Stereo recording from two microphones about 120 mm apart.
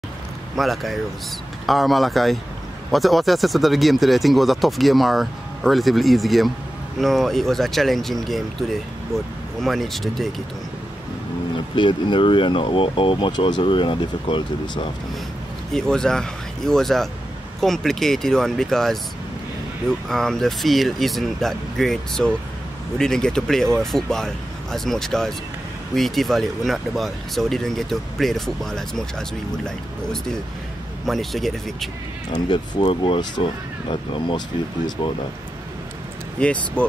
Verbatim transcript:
Malachi Rose. Or Malachi. What's, what's your assessment of the game today? I think it was a tough game or a relatively easy game? No, it was a challenging game today, but we managed to take it on. Mm, you played in the rain. How, how much was the rain a difficulty this afternoon? It was a, it was a complicated one because the, um, the field isn't that great, so we didn't get to play our football as much because we Tivoli, we're not the ball, so we didn't get to play the football as much as we would like, but we still managed to get the victory. And get four goals too, that uh, must be pleased about that. Yes, but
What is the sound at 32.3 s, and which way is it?
Speech, 40° left (ahead or behind).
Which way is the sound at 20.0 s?
5° left (ahead or behind).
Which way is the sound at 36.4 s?
10° left (ahead or behind).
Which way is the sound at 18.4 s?
5° left (ahead or behind).